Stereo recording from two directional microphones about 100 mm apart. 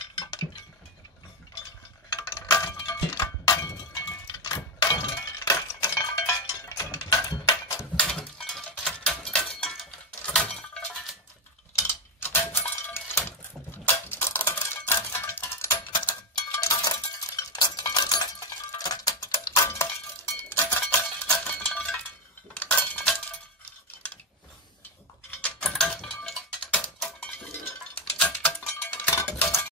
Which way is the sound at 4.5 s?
40° left (ahead or behind).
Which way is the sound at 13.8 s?
20° left (ahead or behind).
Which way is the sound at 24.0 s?
15° left (ahead or behind).